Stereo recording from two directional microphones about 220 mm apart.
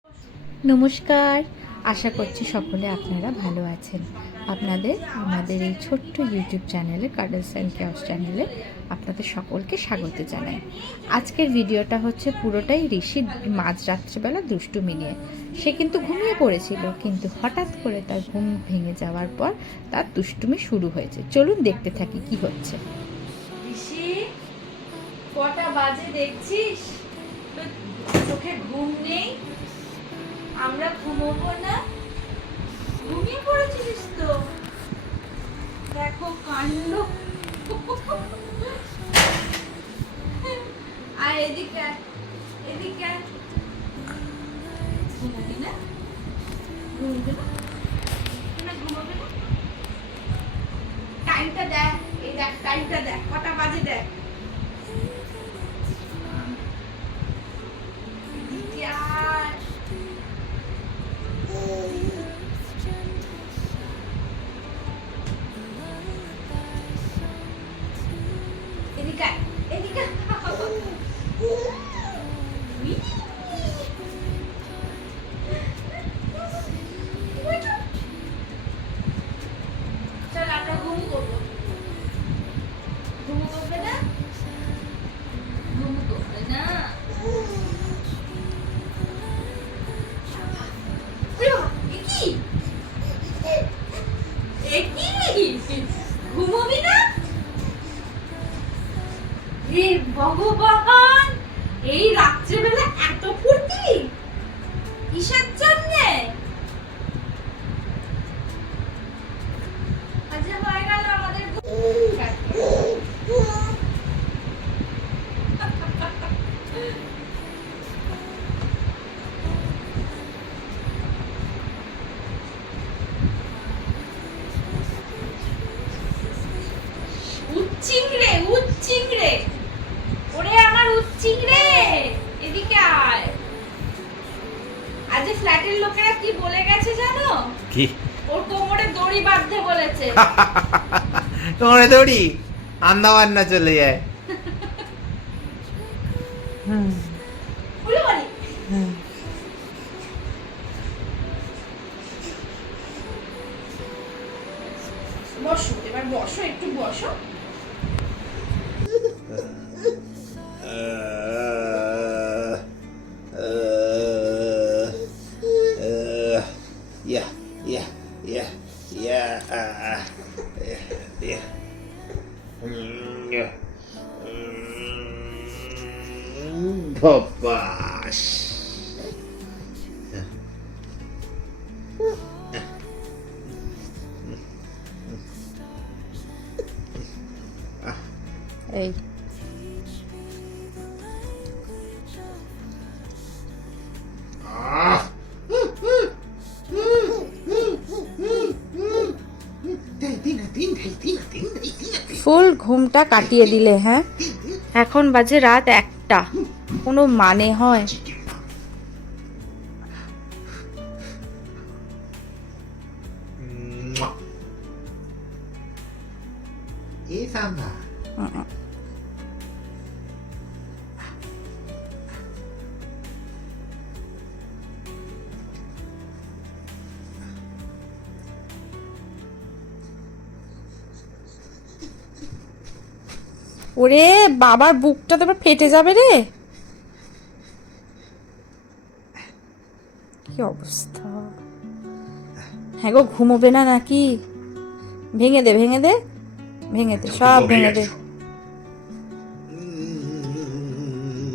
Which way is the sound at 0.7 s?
20° left (ahead or behind).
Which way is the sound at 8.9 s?
15° left (ahead or behind).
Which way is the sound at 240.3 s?
25° left (ahead or behind).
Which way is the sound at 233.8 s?
25° left (ahead or behind).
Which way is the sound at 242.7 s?
20° left (ahead or behind).